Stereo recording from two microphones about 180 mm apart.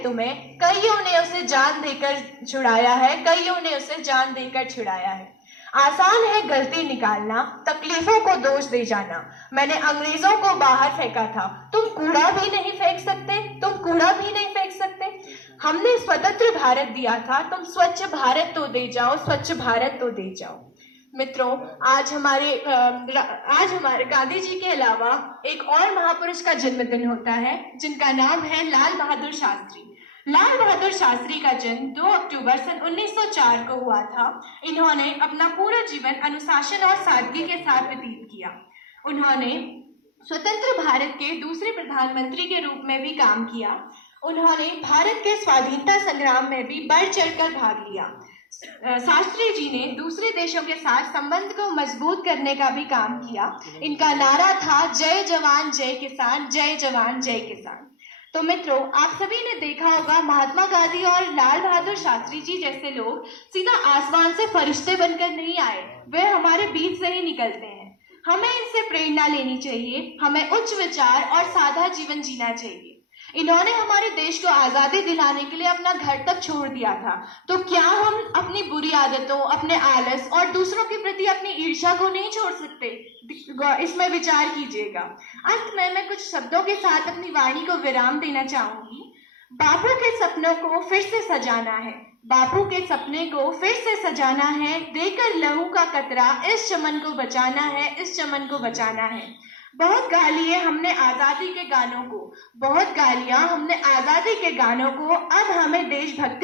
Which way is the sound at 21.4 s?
15° left (ahead or behind).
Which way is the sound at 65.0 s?
25° left (ahead or behind).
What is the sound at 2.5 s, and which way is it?
A woman's voice, 10° left (ahead or behind).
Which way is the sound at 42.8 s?
40° left (ahead or behind).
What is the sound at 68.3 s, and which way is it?
A woman's voice, 25° left (ahead or behind).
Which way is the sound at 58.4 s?
30° left (ahead or behind).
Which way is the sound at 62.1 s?
25° left (ahead or behind).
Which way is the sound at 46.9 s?
50° left (ahead or behind).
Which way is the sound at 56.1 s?
35° left (ahead or behind).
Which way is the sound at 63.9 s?
25° left (ahead or behind).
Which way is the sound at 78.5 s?
25° left (ahead or behind).